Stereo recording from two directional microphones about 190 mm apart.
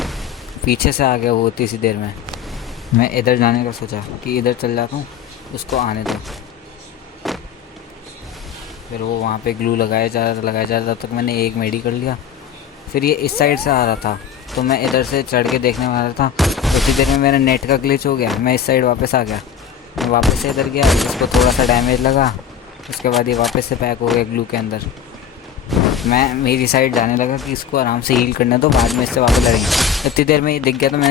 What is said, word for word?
पीछे से आ गया वो उतनी सी देर में। मैं इधर जाने का सोचा कि इधर चल जाता हूँ, उसको आने दो। फिर वो वहाँ पे ग्लू लगाया जा रहा था लगाया जा रहा था तब तक मैंने एक मेडी कर लिया। फिर ये इस साइड से आ रहा था तो मैं इधर से चढ़ के देखने वाला था, उसी देर में मेरा नेट का ग्लिच हो गया। मैं इस साइड वापस आ गया, मैं वापस से इधर गया, इसको थोड़ा सा डैमेज लगा, उसके बाद ये वापस से पैक हो गया ग्लू के अंदर। मैं मेरी साइड जाने लगा कि इसको आराम से हील करने दो, बाद में इससे वापस लड़ेंगे। इतनी देर में ये दिख गया तो मैं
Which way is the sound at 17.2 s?
55° left (ahead or behind).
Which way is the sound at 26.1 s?
55° left (ahead or behind).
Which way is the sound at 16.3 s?
Centre (ahead or behind).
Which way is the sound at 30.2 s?
50° left (ahead or behind).